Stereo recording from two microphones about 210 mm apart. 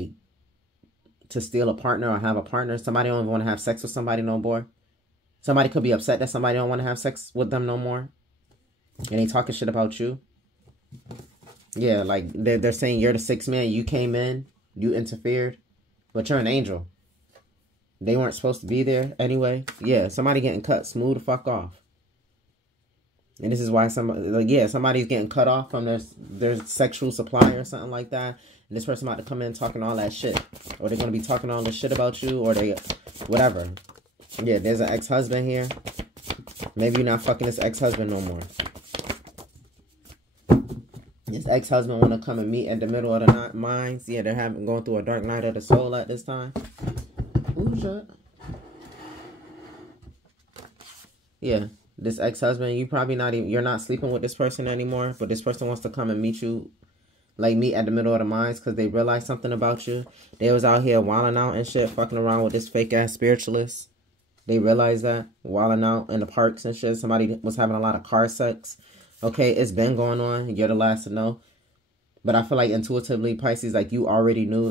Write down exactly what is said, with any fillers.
to steal a partner or have a partner. Somebody don't want to have sex with somebody no more. Somebody could be upset that somebody don't want to have sex with them no more. And they talking shit about you. Yeah, like they're, they're saying you're the sixth man. You came in, you interfered, but you're an angel. They weren't supposed to be there anyway. Yeah, somebody getting cut. Smooth the fuck off. And this is why somebody, like, yeah, somebody's getting cut off from their, their sexual supply or something like that. And this person about to come in talking all that shit. Or they're going to be talking all this shit about you. Or they, whatever. Yeah, there's an ex-husband here. Maybe you're not fucking this ex-husband no more. This ex-husband want to come and meet at the middle of the night minds. Yeah, they're having going through a dark night of the soul at this time. Ooh, shut. Yeah, this ex-husband, you probably not even, you're not sleeping with this person anymore, but this person wants to come and meet you, like meet at the middle of the minds because they realized something about you. They was out here wilding out and shit, fucking around with this fake-ass spiritualist. They realized that, wilding out in the parks and shit. Somebody was having a lot of car sex. Okay, it's been going on. You're the last to know. But I feel like intuitively, Pisces, like you already knew.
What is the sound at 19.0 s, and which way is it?
Speech, 30° right (ahead or behind).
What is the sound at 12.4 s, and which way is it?
Speech, 35° right (ahead or behind).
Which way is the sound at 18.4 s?
30° right (ahead or behind).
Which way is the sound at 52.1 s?
25° right (ahead or behind).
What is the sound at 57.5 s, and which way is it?
Speech, 30° right (ahead or behind).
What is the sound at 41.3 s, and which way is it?
Speech, 30° right (ahead or behind).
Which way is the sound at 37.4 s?
30° right (ahead or behind).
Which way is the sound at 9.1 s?
30° right (ahead or behind).